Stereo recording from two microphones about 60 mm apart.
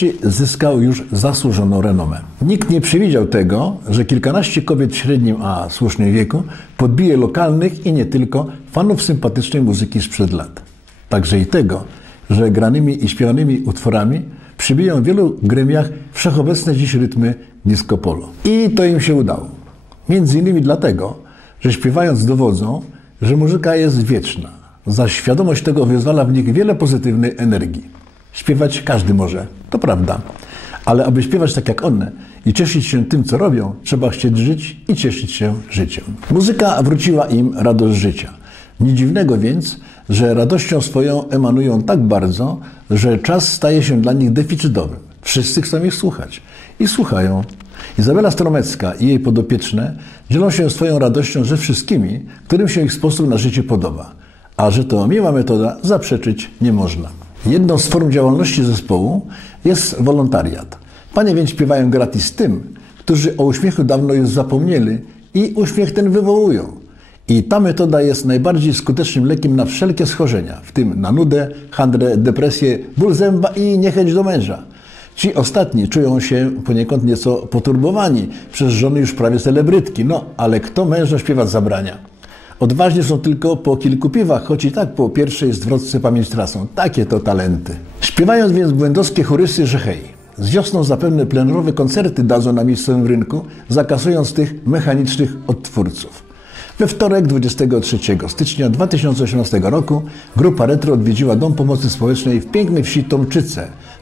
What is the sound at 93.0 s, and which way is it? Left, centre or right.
Speech, right.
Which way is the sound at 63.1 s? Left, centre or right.
Right.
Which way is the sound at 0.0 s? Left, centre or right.
Right.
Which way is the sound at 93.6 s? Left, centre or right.
Right.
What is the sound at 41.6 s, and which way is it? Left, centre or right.
A man's voice, right.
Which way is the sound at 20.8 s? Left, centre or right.
Right.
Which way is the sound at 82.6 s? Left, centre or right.
Right.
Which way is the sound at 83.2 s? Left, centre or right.
Right.